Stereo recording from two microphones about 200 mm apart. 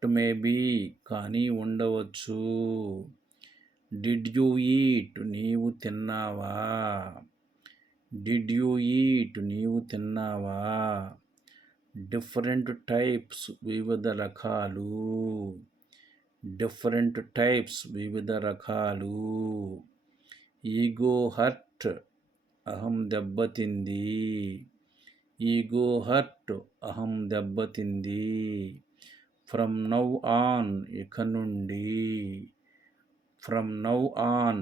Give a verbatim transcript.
May be కానీ ఉండవచ్చు. Did you eat నీవు తిన్నావా. డిడ్ యూ ఈట్ నీవు తిన్నావా. డిఫరెంట్ టైప్స్ వివిధ రకాలు. డిఫరెంట్ టైప్స్ వివిధ రకాలు. ఈగో హర్ట్ అహం దెబ్బతింది. ఈగో హర్ట్ అహం దెబ్బతింది. ఫ్రమ్ నౌ ఆన్ ఇక నుండి. From now on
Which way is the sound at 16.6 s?
20° right (ahead or behind).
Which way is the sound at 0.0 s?
20° right (ahead or behind).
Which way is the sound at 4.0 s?
20° right (ahead or behind).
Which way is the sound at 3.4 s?
25° right (ahead or behind).